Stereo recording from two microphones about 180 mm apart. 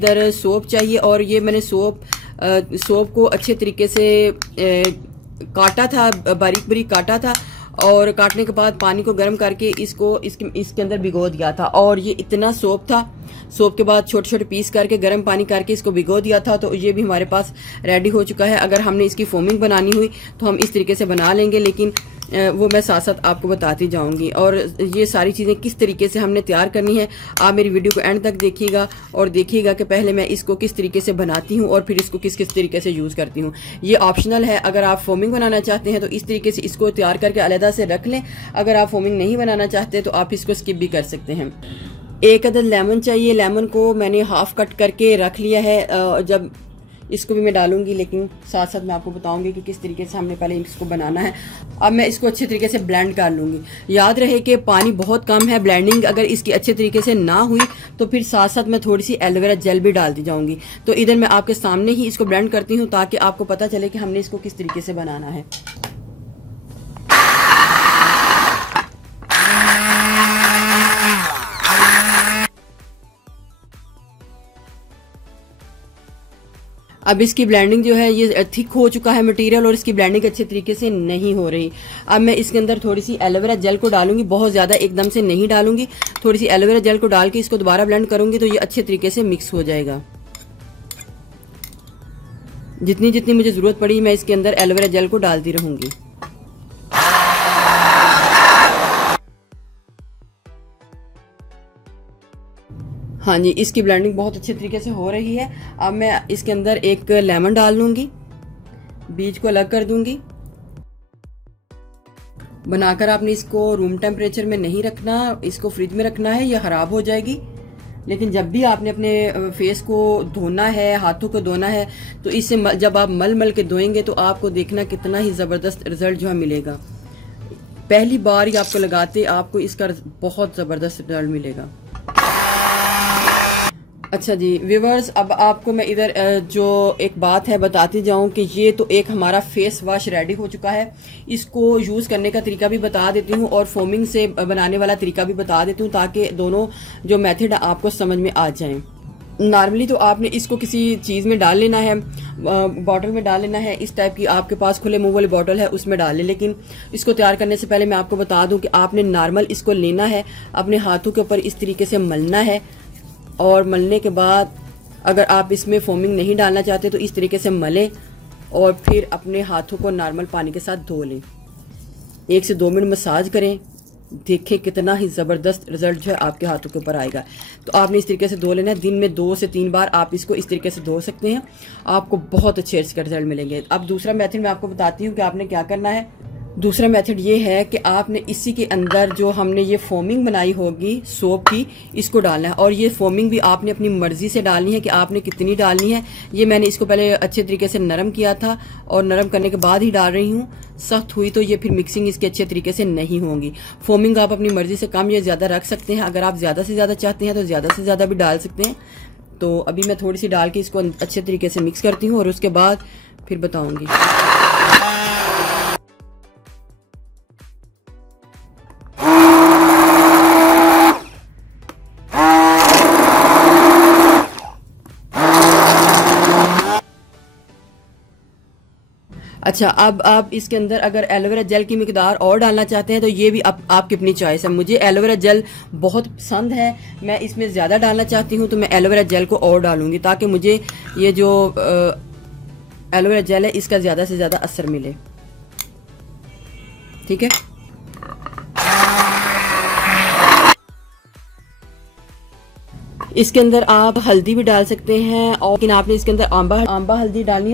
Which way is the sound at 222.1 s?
10° right (ahead or behind).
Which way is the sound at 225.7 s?
20° right (ahead or behind).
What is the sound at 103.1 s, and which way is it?
A woman's voice, 45° left (ahead or behind).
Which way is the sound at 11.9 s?
35° left (ahead or behind).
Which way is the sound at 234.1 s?
55° left (ahead or behind).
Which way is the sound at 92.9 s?
50° left (ahead or behind).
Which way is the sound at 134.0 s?
50° left (ahead or behind).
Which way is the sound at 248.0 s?
Centre (ahead or behind).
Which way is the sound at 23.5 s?
50° left (ahead or behind).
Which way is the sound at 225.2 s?
5° right (ahead or behind).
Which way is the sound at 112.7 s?
55° left (ahead or behind).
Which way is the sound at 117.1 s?
55° left (ahead or behind).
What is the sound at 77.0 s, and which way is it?
Speech, 50° left (ahead or behind).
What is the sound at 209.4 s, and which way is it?
Speech, 55° left (ahead or behind).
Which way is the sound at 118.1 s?
40° left (ahead or behind).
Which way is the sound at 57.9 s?
45° left (ahead or behind).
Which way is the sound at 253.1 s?
35° left (ahead or behind).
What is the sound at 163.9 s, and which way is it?
Speech, 45° left (ahead or behind).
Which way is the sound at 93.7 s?
45° left (ahead or behind).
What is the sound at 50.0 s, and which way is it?
Speech, 50° left (ahead or behind).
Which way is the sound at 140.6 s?
45° left (ahead or behind).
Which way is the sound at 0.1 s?
50° left (ahead or behind).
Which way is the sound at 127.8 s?
55° left (ahead or behind).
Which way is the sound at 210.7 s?
45° left (ahead or behind).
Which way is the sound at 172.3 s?
45° left (ahead or behind).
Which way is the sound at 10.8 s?
5° left (ahead or behind).